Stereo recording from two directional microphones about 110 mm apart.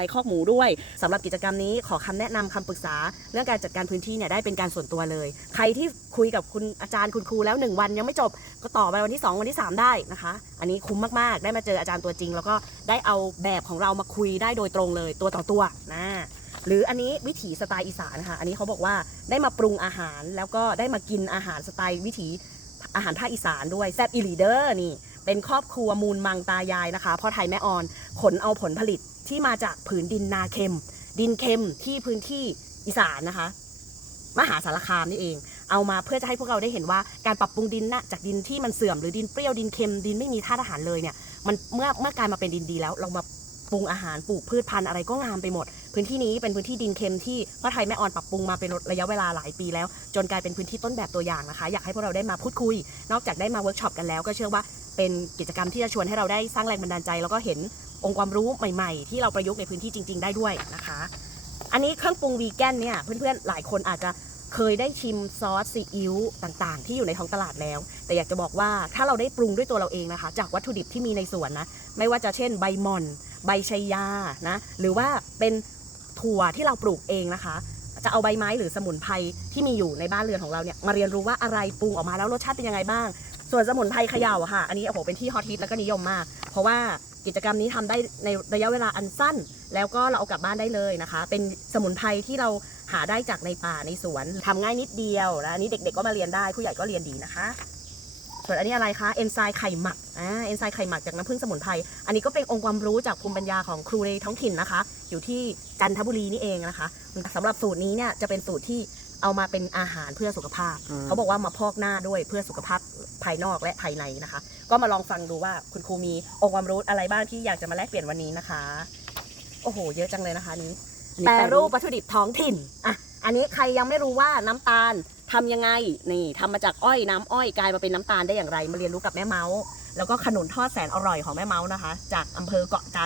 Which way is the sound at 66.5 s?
25° right (ahead or behind).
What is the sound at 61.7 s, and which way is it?
Speech, 25° right (ahead or behind).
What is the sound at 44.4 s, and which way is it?
Speech, 25° right (ahead or behind).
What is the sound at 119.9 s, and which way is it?
Speech, 30° right (ahead or behind).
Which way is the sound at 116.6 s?
35° right (ahead or behind).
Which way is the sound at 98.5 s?
20° right (ahead or behind).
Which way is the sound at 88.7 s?
25° right (ahead or behind).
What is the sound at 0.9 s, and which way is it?
Speech, 25° right (ahead or behind).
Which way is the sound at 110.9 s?
25° right (ahead or behind).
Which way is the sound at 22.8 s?
25° right (ahead or behind).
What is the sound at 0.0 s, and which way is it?
Speech, 60° right (ahead or behind).